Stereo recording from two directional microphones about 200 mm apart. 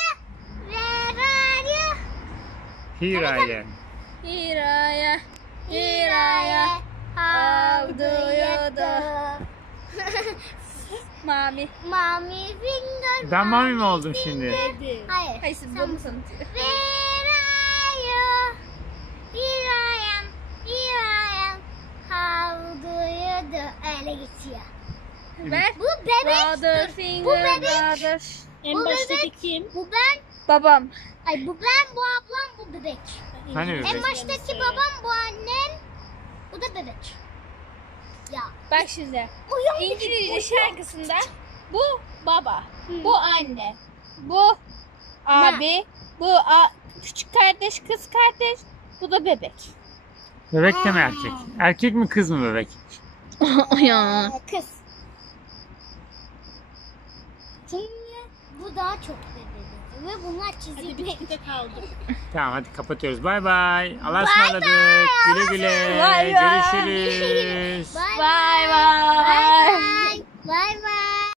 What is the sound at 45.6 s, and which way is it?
A child's voice, 35° right (ahead or behind).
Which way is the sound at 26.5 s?
55° right (ahead or behind).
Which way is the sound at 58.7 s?
5° left (ahead or behind).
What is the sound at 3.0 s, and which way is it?
A child's voice, 5° right (ahead or behind).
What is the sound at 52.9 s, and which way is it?
Speech, 55° right (ahead or behind).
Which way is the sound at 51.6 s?
5° right (ahead or behind).